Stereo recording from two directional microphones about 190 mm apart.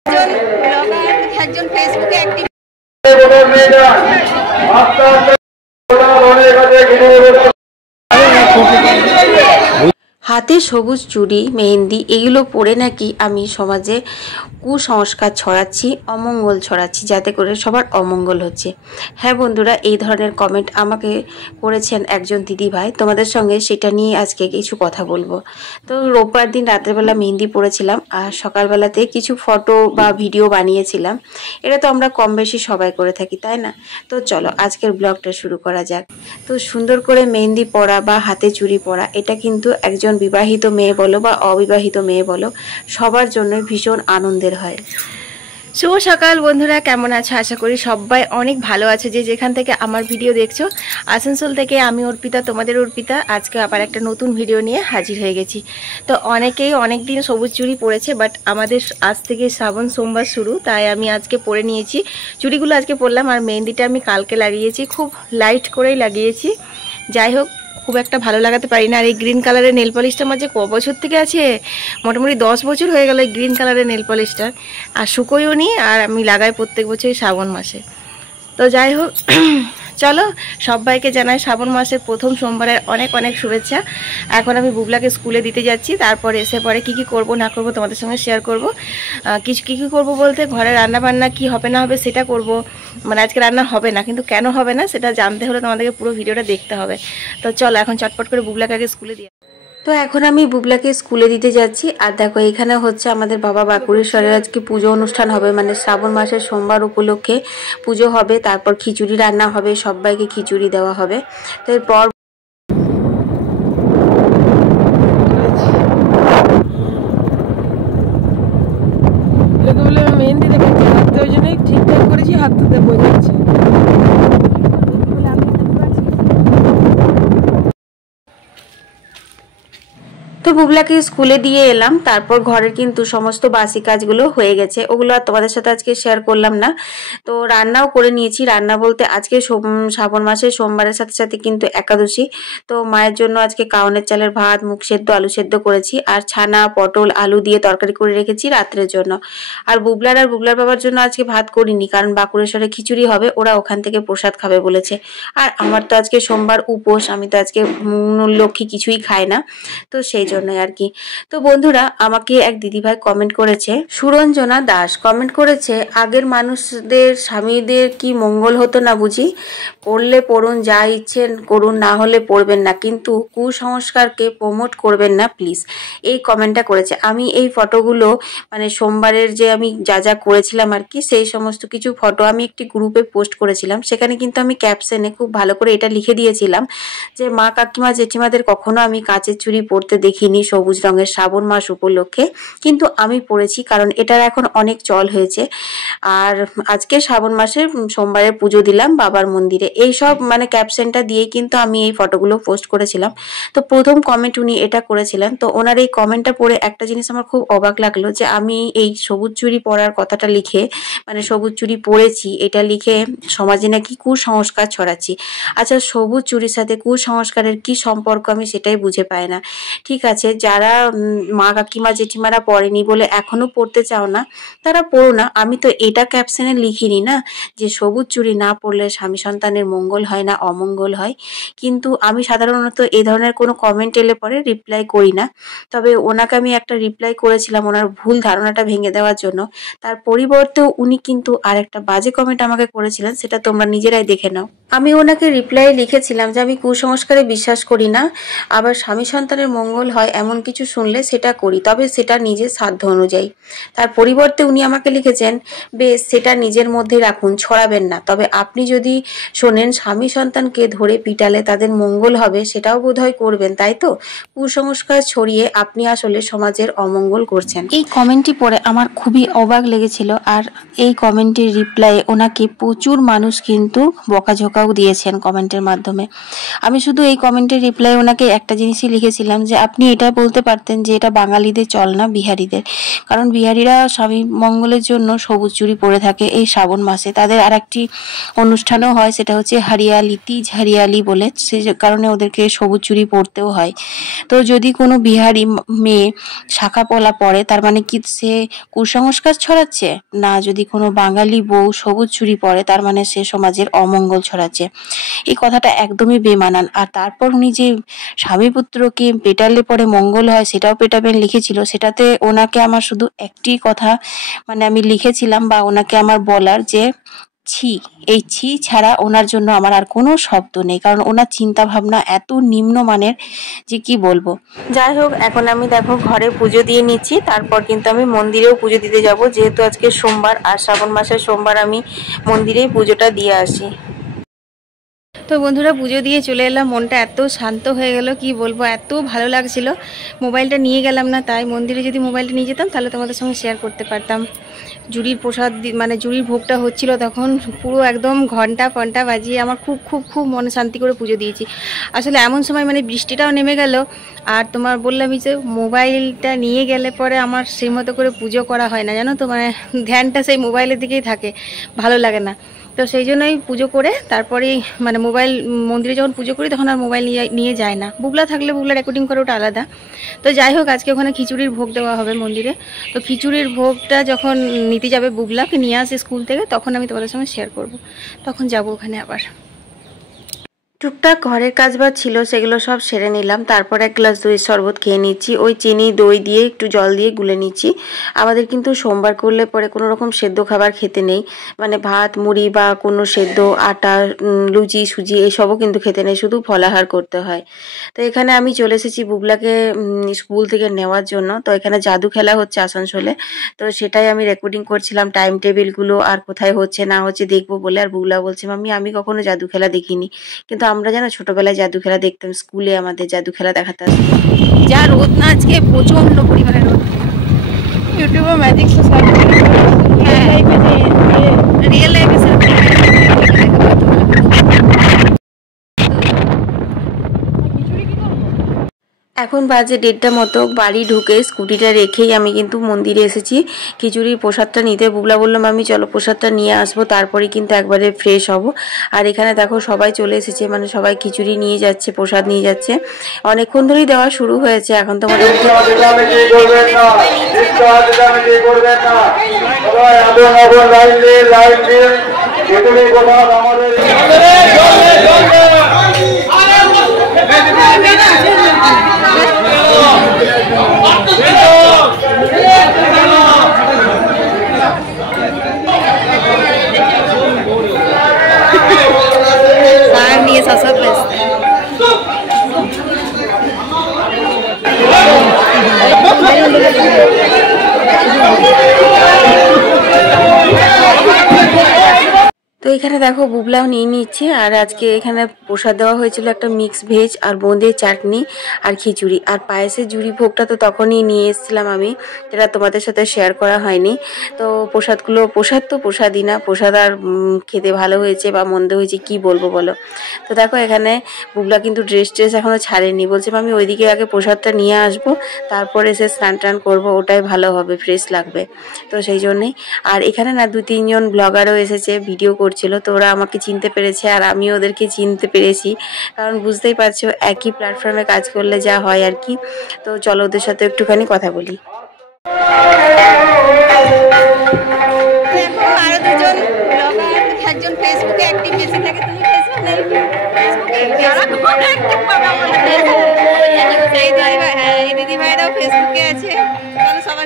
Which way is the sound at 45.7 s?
5° left (ahead or behind).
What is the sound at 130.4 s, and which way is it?
A woman's voice, 25° left (ahead or behind).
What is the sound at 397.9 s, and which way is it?
Speech, 15° left (ahead or behind).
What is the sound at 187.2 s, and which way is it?
Speech, 30° left (ahead or behind).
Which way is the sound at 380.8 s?
15° left (ahead or behind).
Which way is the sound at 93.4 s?
10° left (ahead or behind).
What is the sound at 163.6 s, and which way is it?
Speech, 30° left (ahead or behind).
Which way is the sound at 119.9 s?
25° right (ahead or behind).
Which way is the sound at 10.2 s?
30° left (ahead or behind).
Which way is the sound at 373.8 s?
5° left (ahead or behind).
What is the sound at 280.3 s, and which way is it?
Speech, 35° left (ahead or behind).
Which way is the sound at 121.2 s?
25° right (ahead or behind).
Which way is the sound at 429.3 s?
20° left (ahead or behind).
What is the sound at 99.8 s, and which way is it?
A woman's voice, 25° left (ahead or behind).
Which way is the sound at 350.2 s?
10° right (ahead or behind).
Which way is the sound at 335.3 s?
Centre (ahead or behind).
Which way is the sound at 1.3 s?
15° right (ahead or behind).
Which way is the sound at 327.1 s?
25° left (ahead or behind).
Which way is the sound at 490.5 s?
25° left (ahead or behind).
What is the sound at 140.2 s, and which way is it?
Speech, 25° left (ahead or behind).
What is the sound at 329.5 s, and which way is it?
Speech, 20° left (ahead or behind).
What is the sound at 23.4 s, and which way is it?
Speech, 30° left (ahead or behind).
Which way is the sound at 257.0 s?
25° left (ahead or behind).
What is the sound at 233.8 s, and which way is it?
Speech, 30° left (ahead or behind).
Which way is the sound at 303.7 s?
30° left (ahead or behind).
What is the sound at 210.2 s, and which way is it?
Speech, 30° left (ahead or behind).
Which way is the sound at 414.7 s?
Centre (ahead or behind).